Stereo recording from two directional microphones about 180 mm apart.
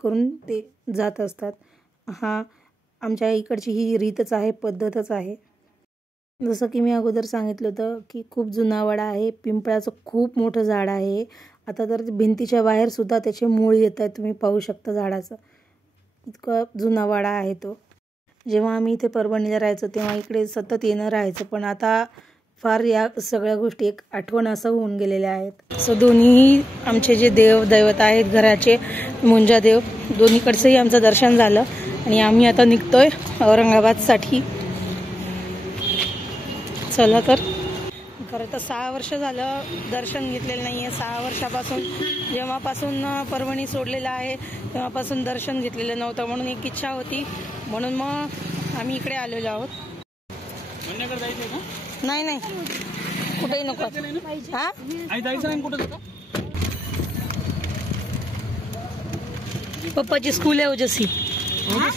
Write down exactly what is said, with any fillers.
करून ते जात असतात. हा आमच्या इकडची ही रीतच आहे, पद्धतच आहे. जसं की मी अगोदर सांगितलं होतं की खूप जुना वाडा आहे, पिंपळाचं खूप मोठं झाड आहे. आता तर भिंतीच्या बाहेर सुद्धा त्याचे मूळ येत आहेत, तुम्ही पाहू शकता झाडाचं. इतका जुना वाडा आहे तो. जेव्हा आम्ही इथे परभणीला राहायचो तेव्हा इकडे सतत येणं राहायचं, पण आता फार या सगळ्या गोष्टी एक आठवण असं होऊन गेलेल्या आहेत. सो दोन्ही आमचे जे देव दैवत आहेत घराचे, मुंजा देव, दोन्हीकडचंही आमचं दर्शन झालं आणि आम्ही आता निघतोय औरंगाबादसाठी. चला तर. खरं तर सहा वर्ष झालं दर्शन घेतलेलं नाही आहे. सहा वर्षापासून जेव्हापासून परभणी सोडलेलं आहे तेव्हापासून दर्शन घेतलेलं नव्हतं, म्हणून एक इच्छा होती, म्हणून मग आम्ही इकडे आलेलो आहोत. नाही नाही कुठेही नको. हा पप्पाची स्कूल आहे ओजस्वी.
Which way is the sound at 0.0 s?
Centre (ahead or behind).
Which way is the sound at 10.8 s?
20° left (ahead or behind).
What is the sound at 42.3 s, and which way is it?
Speech, 10° left (ahead or behind).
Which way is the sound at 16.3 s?
20° left (ahead or behind).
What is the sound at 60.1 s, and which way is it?
Speech, 5° left (ahead or behind).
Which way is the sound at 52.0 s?
20° left (ahead or behind).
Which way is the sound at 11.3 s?
Centre (ahead or behind).